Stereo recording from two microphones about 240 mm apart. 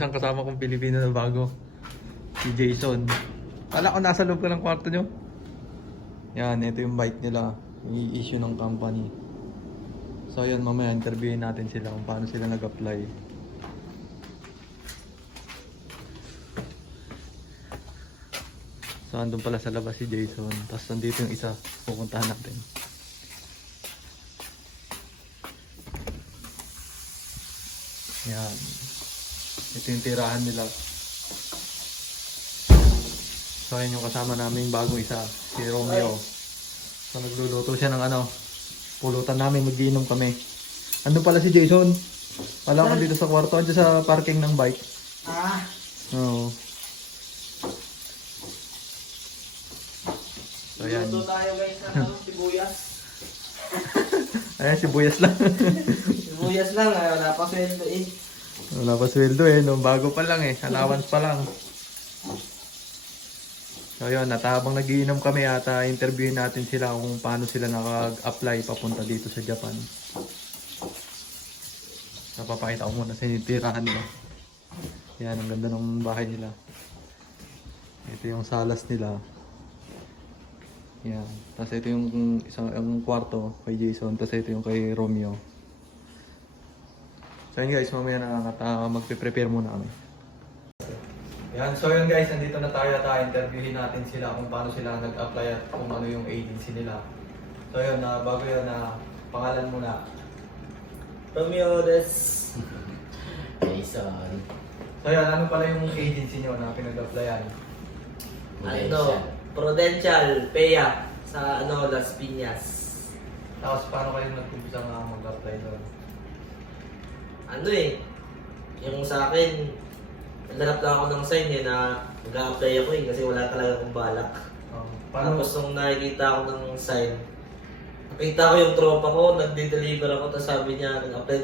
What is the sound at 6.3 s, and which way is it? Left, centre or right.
A man's voice, centre.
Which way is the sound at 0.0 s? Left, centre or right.
Centre.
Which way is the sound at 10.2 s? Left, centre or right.
Left.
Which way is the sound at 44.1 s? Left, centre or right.
Centre.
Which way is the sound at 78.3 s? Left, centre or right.
Centre.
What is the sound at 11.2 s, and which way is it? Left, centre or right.
Speech, centre.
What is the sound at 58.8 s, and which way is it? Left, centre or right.
Speech, centre.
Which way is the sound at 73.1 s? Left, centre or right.
Centre.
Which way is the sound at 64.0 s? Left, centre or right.
Centre.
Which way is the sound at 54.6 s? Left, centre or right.
Centre.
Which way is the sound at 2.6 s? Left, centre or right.
Centre.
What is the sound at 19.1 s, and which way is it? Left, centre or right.
Speech, centre.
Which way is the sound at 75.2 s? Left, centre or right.
Centre.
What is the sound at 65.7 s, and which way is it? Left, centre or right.
Speech, centre.